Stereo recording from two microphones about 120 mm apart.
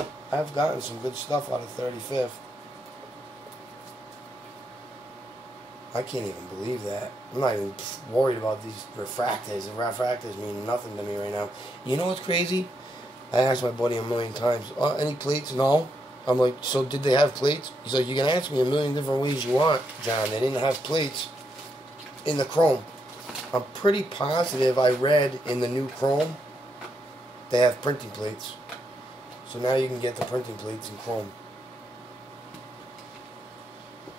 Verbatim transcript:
I've gotten some good stuff out of thirty-fifth. I can't even believe that. I'm not even worried about these refractors. The refractors mean nothing to me right now. You know what's crazy? I asked my buddy a million times, oh, any plates? No. I'm like, so did they have plates? He's like, you can ask me a million different ways you want, John. They didn't have plates in the chrome. I'm pretty positive I read in the new chrome they have printing plates. So now you can get the printing plates in chrome.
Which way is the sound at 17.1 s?
40° left (ahead or behind).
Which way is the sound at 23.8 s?
45° left (ahead or behind).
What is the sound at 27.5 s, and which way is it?
Speech, 40° left (ahead or behind).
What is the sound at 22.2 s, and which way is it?
Speech, 45° left (ahead or behind).